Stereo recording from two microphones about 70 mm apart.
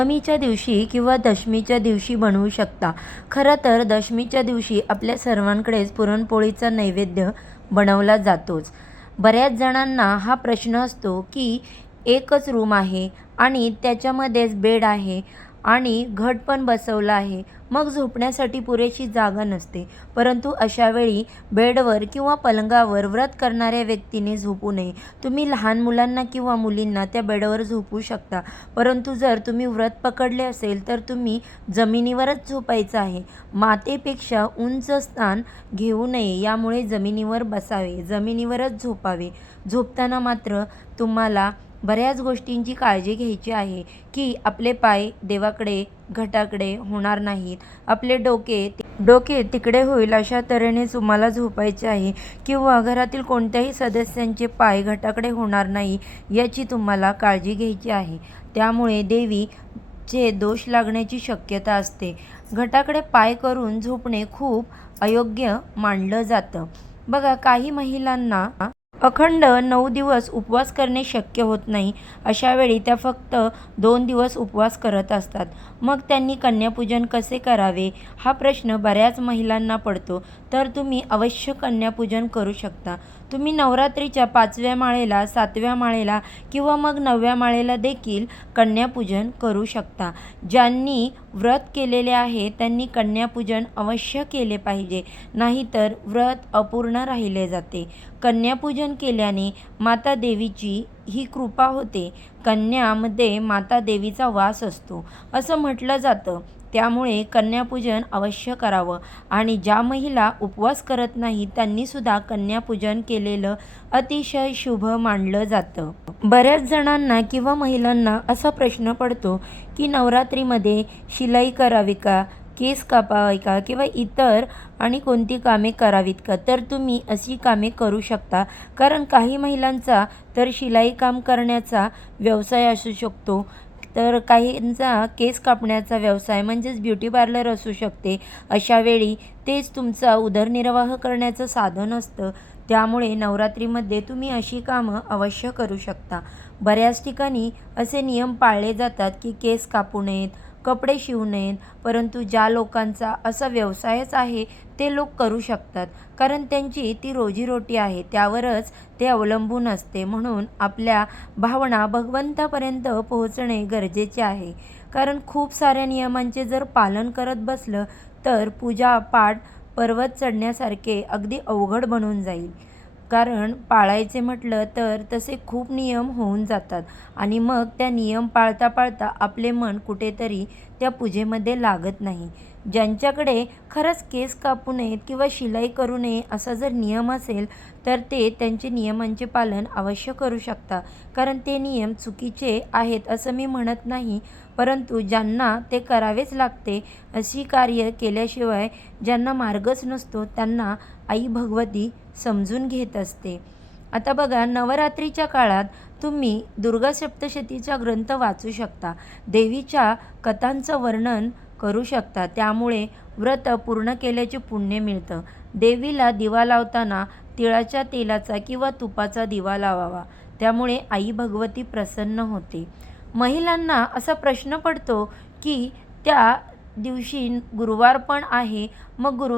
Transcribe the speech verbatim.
नवमीच्या दिवशी किंवा दशमीच्या दिवशी बनवू शकता। खरं तर दशमीच्या दिवशी आपल्या सर्वांकडेच पुरणपोळीचा नैवेद्य बनवला जातोच। बऱ्याच जणांना हा प्रश्न असतो की एकच रूम आहे आणि त्याच्यामध्येच बेड आहे आणि घट पण बसवला आहे, मग झोपण्यासाठी पुरेशी जागा नसते। परंतु अशा वेळी बेडवर किंवा पलंगावर व्रत करणाऱ्या व्यक्तीने झोपू नये। तुम्ही लहान मुलांना किंवा मुलींना त्या बेडवर झोपू शकता, परंतु जर तुम्ही व्रत पकडले असेल तर तुम्ही जमिनीवरच झोपायचं आहे। मातेपेक्षा उंच स्थान घेऊ नये, यामुळे जमिनीवर बसावे, जमिनीवरच झोपावे। झोपताना मात्र तुम्हाला बऱ्याच गोष्टींची काळजी घ्यायची आहे की आपले पाय देवाकडे घटाकडे होणार नाहीत, आपले डोके डोके तिकडे होईल अशा तऱ्हेने तुम्हाला झोपायचे आहे किंवा घरातील कोणत्याही सदस्यांचे पाय घटाकडे होणार नाही याची तुम्हाला काळजी घ्यायची आहे। त्यामुळे देवीचे दोष लागण्याची शक्यता असते। घटाकडे पाय करून झोपणे खूप अयोग्य मानलं जातं। बघा, काही महिलांना अखंड नऊ दिवस उपवास करणे शक्य होत नाही, अशा वेळी त्या फक्त दोन दिवस उपवास करत असतात। मग त्यांनी कन्यापूजन कसे करावे हा प्रश्न बऱ्याच महिलांना पडतो। तर तुम्ही अवश्य कन्यापूजन करू शकता। तुम्ही नवरात्रीच्या पाचव्या माळेला, सातव्या माळेला किंवा मग नवव्या माळेला देखील कन्यापूजन करू शकता। ज्यांनी व्रत केलेले आहे त्यांनी कन्यापूजन अवश्य केले पाहिजे, नाहीतर व्रत अपूर्ण राहिले जाते। कन्यापूजन केल्याने माता देवीची ही कृपा होते। कन्यामध्ये माता देवीचा वास असतो असं म्हटलं जातं, त्यामुळे कन्यापूजन अवश्य करावं। आणि ज्या महिला उपवास करत नाही त्यांनीसुद्धा कन्यापूजन केलेलं अतिशय शुभ मानलं जातं। बऱ्याच जणांना किंवा महिलांना असा प्रश्न पडतो की नवरात्रीमध्ये शिलाई करावी का, केस कापावे का किंवा इतर आणि कोणती कामे करावीत का। तर तुम्ही अशी कामे करू शकता, कारण काही महिलांचा तर शिलाई काम करण्याचा व्यवसाय असू शकतो, तर काहींचा केस कापण्याचा व्यवसाय म्हणजेच ब्युटी पार्लर असू शकते। अशा वेळी तेच तुमचा उदरनिर्वाह करण्याचं साधन असतं, त्यामुळे नवरात्रीमध्ये तुम्ही अशी कामं अवश्य करू शकता। बऱ्याच ठिकाणी असे नियम पाळले जातात की केस कापू नयेत, कपडे शिवू नयेत, परंतु ज्या लोकांचा असा व्यवसायच आहे ते लोक करू शकतात, कारण त्यांची ती रोजीरोटी आहे, त्यावरच ते अवलंबून असते। म्हणून आपल्या भावना भगवंतापर्यंत पोहोचणे गरजेचे आहे, कारण खूप साऱ्या नियमांचे जर पालन करत बसलं तर पूजा पाठ पर्वत चढण्यासारखे अगदी अवघड बनून जाईल। कारण पाळायचे म्हटलं तर तसे खूप नियम होऊन जातात आणि मग त्या नियम पाळता पाळता आपले मन कुठेतरी त्या पूजेमध्ये लागत नाही। ज्यांच्याकडे खरंच केस कापू नयेत किंवा शिलाई करू नये असा जर नियम असेल तर ते त्यांचे नियमांचे पालन अवश्य करू शकता, कारण ते नियम चुकीचे आहेत असं मी म्हणत नाही, परंतु ज्यांना ते करावेच लागते अशी कार्य केल्याशिवाय ज्यांना मार्गच नसतो त्यांना आई भगवती समजून घेत असते। आता बघा, नवरात्रीच्या काळात तुम्ही दुर्गा सप्तशतीचा ग्रंथ वाचू शकता, देवीच्या कथांचं वर्णन करू शकता, त्यामुळे व्रत पूर्ण केल्याचे पुण्य मिळतं। देवीला दिवा लावताना तिळाच्या तेलाचा किंवा तुपाचा दिवा लावावा, त्यामुळे आई भगवती प्रसन्न होते। महिलांना असा प्रश्न पडतो की त्या दिवशी गुरुवार पण आहे, मग गुरुवार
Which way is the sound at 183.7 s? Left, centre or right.
Left.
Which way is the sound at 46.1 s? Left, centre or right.
Left.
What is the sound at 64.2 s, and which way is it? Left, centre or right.
A woman's voice, centre.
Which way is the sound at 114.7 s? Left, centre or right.
Centre.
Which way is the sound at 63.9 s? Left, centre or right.
Left.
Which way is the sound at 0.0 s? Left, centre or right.
Centre.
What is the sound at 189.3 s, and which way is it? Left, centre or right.
A woman's voice, left.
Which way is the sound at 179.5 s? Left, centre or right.
Centre.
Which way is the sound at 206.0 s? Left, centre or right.
Left.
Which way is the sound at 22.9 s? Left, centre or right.
Left.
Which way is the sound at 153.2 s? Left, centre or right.
Left.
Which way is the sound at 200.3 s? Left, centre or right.
Left.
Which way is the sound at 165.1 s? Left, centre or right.
Left.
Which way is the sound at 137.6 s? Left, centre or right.
Left.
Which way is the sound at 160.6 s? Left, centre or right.
Left.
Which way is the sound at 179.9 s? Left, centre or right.
Left.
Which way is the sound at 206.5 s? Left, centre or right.
Centre.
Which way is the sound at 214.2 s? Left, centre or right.
Centre.